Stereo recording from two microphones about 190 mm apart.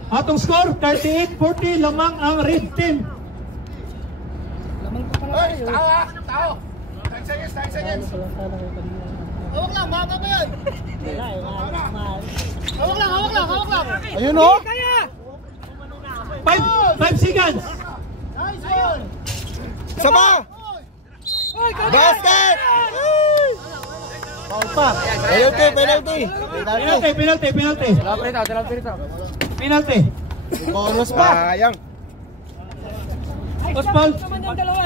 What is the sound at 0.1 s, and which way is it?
Speech, 30° right (ahead or behind).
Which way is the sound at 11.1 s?
30° right (ahead or behind).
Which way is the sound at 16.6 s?
45° left (ahead or behind).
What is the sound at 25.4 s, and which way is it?
Speech, 35° left (ahead or behind).